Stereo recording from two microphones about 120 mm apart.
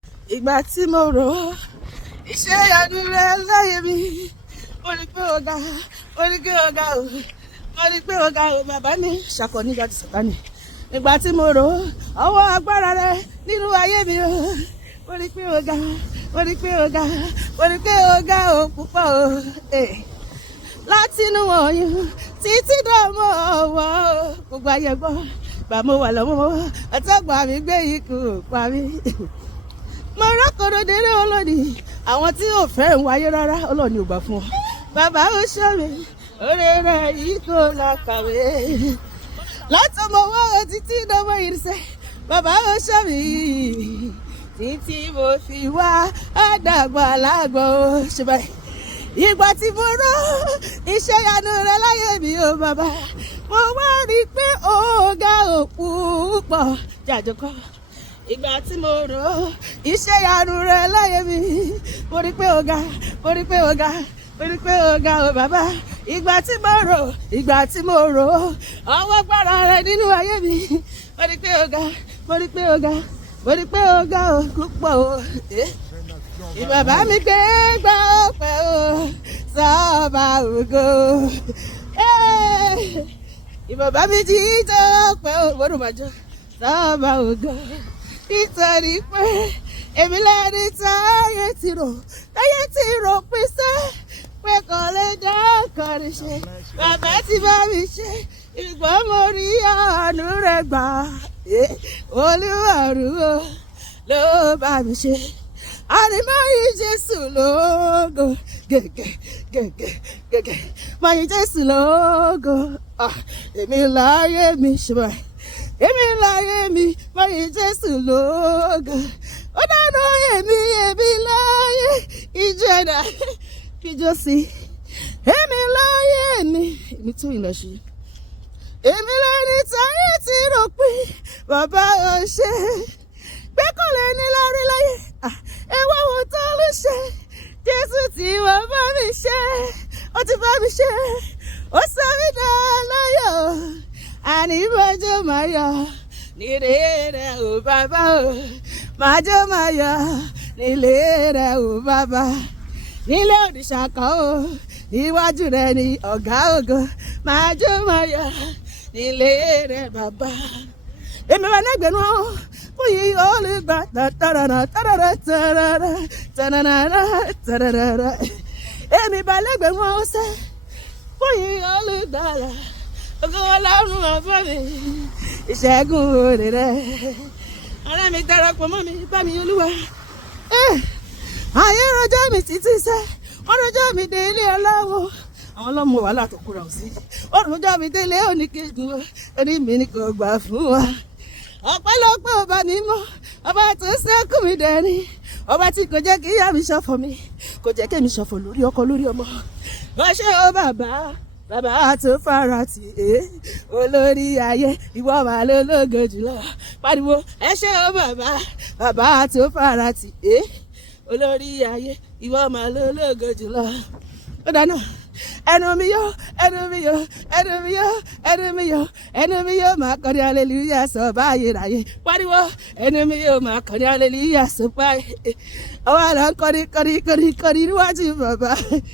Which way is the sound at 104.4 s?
30° right (ahead or behind).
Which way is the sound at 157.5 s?
40° right (ahead or behind).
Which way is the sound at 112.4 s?
25° right (ahead or behind).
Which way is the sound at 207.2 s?
55° right (ahead or behind).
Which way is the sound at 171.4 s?
45° right (ahead or behind).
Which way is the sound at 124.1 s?
25° right (ahead or behind).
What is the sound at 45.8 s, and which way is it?
A woman's voice, 30° right (ahead or behind).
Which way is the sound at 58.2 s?
55° right (ahead or behind).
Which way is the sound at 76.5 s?
35° right (ahead or behind).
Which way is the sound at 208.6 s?
30° right (ahead or behind).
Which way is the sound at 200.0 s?
55° right (ahead or behind).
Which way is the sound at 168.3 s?
45° right (ahead or behind).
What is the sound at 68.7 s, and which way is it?
A man's voice, 45° right (ahead or behind).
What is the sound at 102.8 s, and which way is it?
A woman's voice, 40° right (ahead or behind).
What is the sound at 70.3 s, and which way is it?
Speech, 40° right (ahead or behind).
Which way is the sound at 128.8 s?
30° right (ahead or behind).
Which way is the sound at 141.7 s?
20° right (ahead or behind).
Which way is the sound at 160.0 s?
50° right (ahead or behind).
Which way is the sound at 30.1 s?
30° right (ahead or behind).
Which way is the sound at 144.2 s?
25° right (ahead or behind).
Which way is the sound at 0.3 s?
25° right (ahead or behind).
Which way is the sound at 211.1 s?
60° right (ahead or behind).